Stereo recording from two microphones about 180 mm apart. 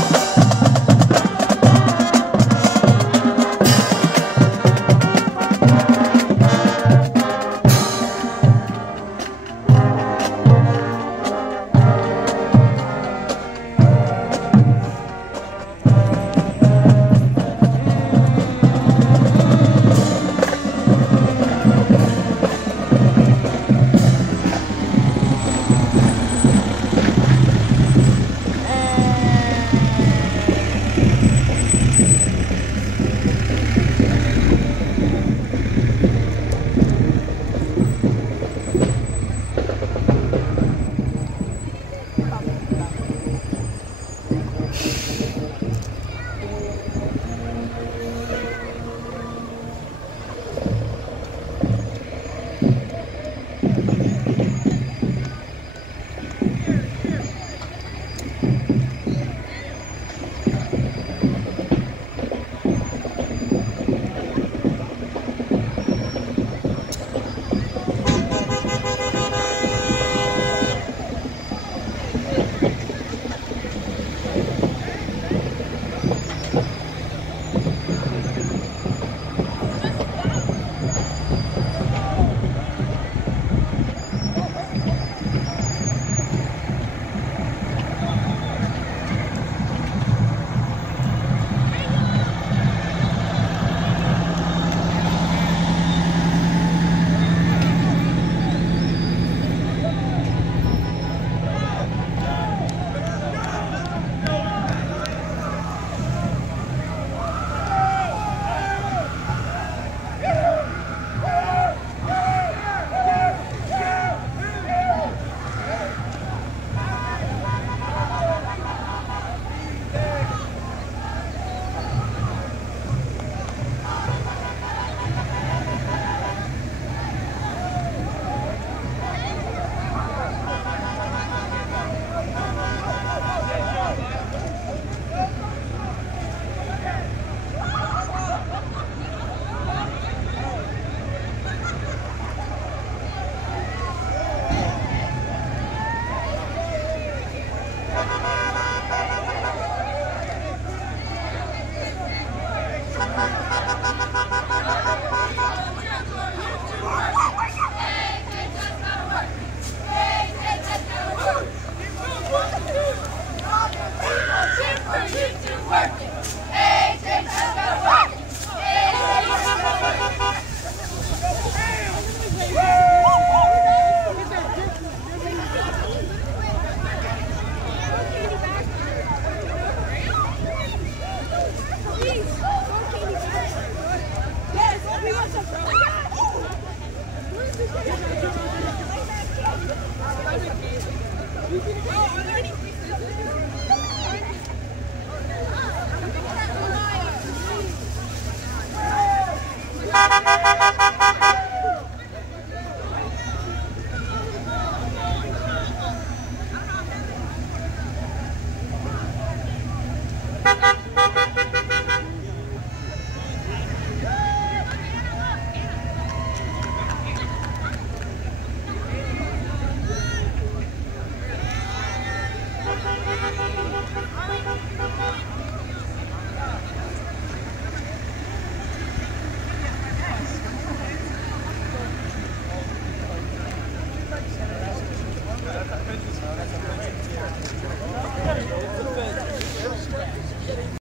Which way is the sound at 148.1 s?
20° left (ahead or behind).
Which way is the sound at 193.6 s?
50° right (ahead or behind).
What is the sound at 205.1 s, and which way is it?
Vehicle, 75° right (ahead or behind).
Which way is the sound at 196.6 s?
55° right (ahead or behind).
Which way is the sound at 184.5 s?
40° right (ahead or behind).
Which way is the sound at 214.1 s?
60° right (ahead or behind).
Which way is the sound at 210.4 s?
60° right (ahead or behind).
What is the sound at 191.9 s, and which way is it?
Hubbub, 40° right (ahead or behind).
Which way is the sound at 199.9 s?
15° right (ahead or behind).